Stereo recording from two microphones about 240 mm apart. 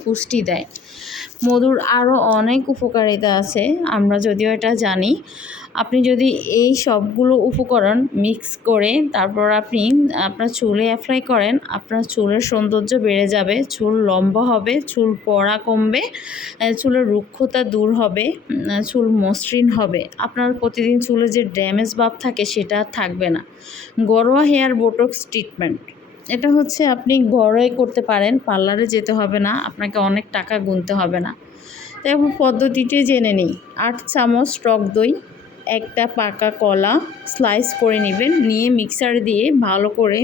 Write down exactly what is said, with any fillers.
পুষ্টি দেয়। মধুর আরও অনেক উপকারিতা আছে, আমরা যদিও এটা জানি। আপনি যদি এই সবগুলো উপকরণ মিক্স করে তারপর আপনি আপনার চুলে অ্যাপ্লাই করেন, আপনার চুলের সৌন্দর্য বেড়ে যাবে, চুল লম্বা হবে, চুল পড়া কমবে, চুলের রুক্ষতা দূর হবে, চুল মসৃণ হবে। আপনার প্রতিদিন চুলে যে ড্যামেজ ভাব থাকে সেটা থাকবে না। ঘরোয়া হেয়ার বোটক্স ট্রিটমেন্ট, এটা হচ্ছে আপনি ঘরে করতে পারেন, পার্লারে যেতে হবে না, আপনাকে অনেক টাকা গুনতে হবে না। তারপর পদ্ধতিটি জেনে নিই। আট চামচ টক দই, একটা পাকা কলা স্লাইস করে নেবেন, নিয়ে মিক্সার দিয়ে ভালো করে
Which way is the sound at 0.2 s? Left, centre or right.
Centre.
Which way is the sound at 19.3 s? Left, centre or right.
Centre.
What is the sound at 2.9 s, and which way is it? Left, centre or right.
Speech, centre.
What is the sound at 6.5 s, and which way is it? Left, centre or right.
Speech, centre.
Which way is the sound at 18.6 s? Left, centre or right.
Centre.